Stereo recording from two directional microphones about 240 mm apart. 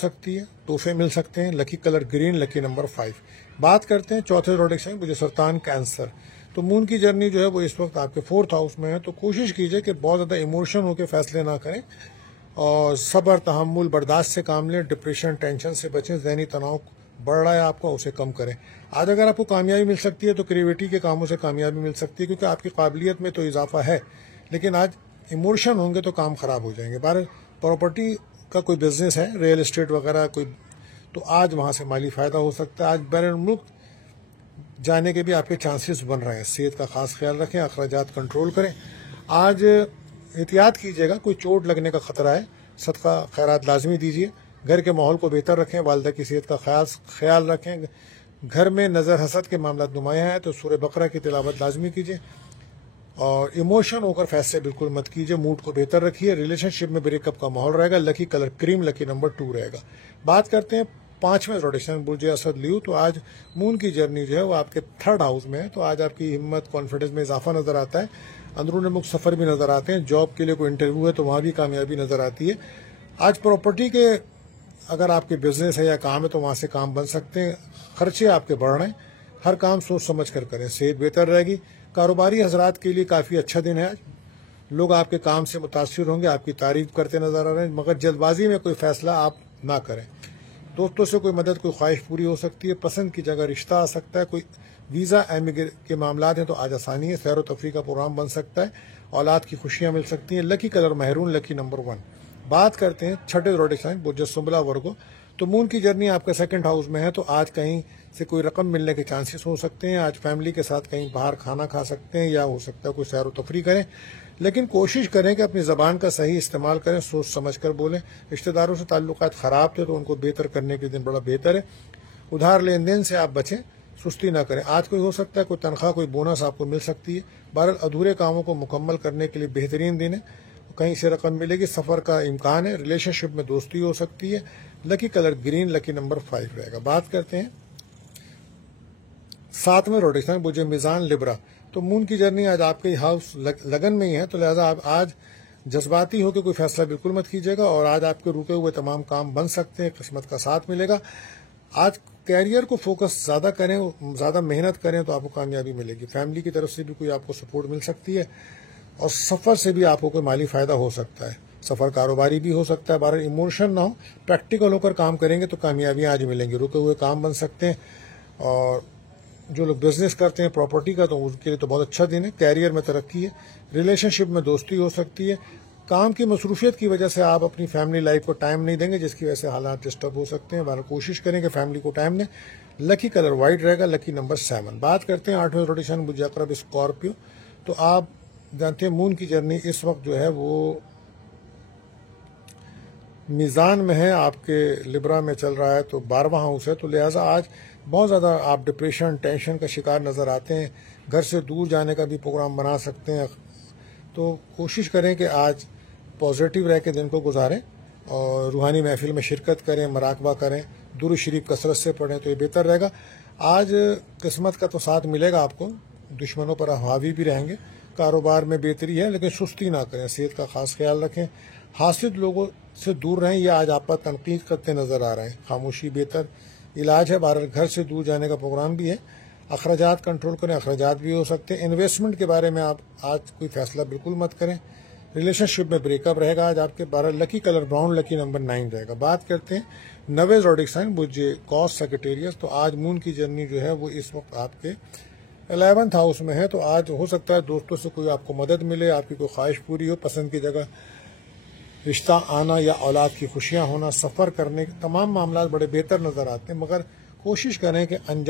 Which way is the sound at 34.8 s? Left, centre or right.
Left.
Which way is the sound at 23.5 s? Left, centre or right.
Left.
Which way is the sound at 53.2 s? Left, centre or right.
Left.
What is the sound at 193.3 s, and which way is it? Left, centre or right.
A man's voice, left.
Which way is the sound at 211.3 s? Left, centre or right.
Left.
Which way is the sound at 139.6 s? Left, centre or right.
Left.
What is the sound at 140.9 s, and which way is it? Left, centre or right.
Speech, left.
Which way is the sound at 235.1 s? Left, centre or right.
Left.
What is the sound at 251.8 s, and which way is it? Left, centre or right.
Speech, left.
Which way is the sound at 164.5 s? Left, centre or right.
Left.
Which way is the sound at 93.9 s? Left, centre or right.
Left.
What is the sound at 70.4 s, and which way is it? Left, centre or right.
A man's voice, left.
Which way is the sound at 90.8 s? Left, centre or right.
Left.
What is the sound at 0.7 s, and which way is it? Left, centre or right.
A man's voice, left.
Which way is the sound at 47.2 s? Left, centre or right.
Left.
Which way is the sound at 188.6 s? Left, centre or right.
Left.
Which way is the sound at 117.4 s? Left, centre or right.
Left.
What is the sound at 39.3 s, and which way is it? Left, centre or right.
Speech, left.